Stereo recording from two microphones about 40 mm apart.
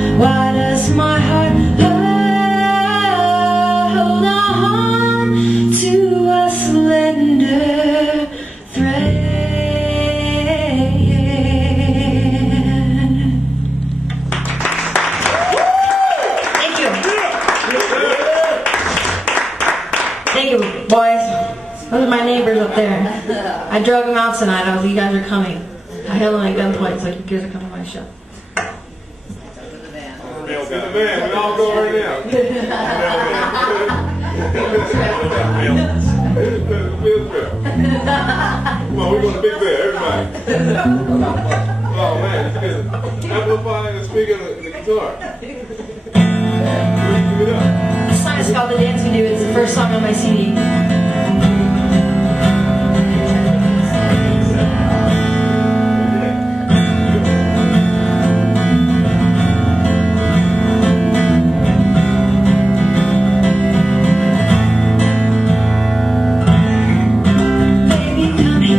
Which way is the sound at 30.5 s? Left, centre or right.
Centre.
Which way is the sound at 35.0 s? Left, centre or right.
Centre.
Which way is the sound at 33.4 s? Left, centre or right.
Centre.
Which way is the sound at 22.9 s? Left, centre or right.
Centre.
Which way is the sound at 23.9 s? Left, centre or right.
Centre.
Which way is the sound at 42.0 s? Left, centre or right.
Centre.